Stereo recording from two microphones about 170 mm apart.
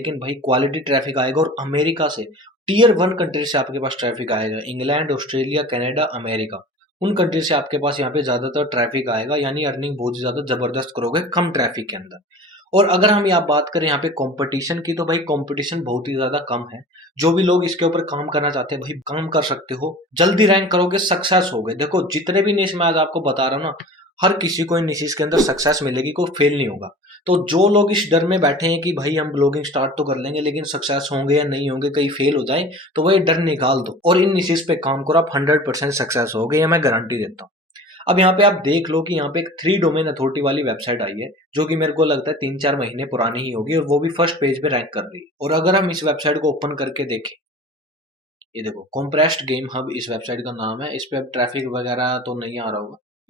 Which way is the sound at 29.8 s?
35° right (ahead or behind).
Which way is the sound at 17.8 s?
30° right (ahead or behind).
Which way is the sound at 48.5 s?
30° right (ahead or behind).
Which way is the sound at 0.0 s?
30° right (ahead or behind).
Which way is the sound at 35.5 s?
20° right (ahead or behind).